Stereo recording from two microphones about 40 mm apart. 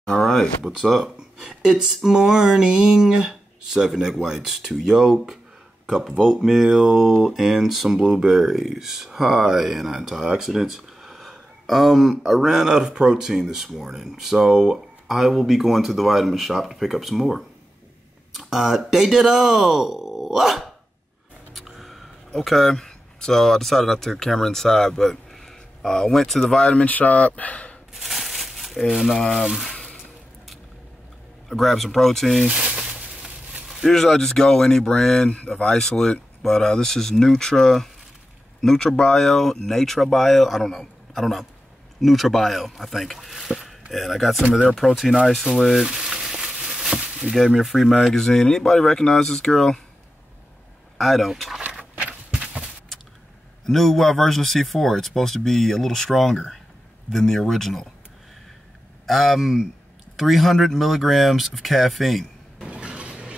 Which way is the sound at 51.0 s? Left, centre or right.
Centre.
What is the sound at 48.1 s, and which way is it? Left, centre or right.
A man's voice, centre.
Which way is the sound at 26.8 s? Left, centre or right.
Left.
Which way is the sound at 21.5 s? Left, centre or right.
Centre.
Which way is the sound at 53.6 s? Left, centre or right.
Centre.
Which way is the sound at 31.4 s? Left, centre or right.
Centre.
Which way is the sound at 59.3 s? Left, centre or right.
Centre.